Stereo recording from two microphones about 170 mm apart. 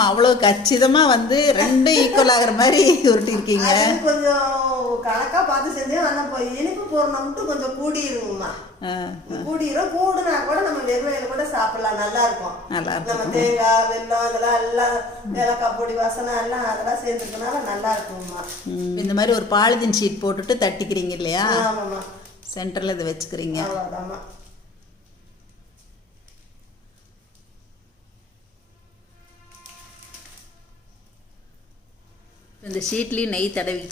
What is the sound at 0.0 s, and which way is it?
A woman's voice, 25° left (ahead or behind).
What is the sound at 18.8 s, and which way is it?
A woman's voice, 20° left (ahead or behind).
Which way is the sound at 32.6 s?
5° left (ahead or behind).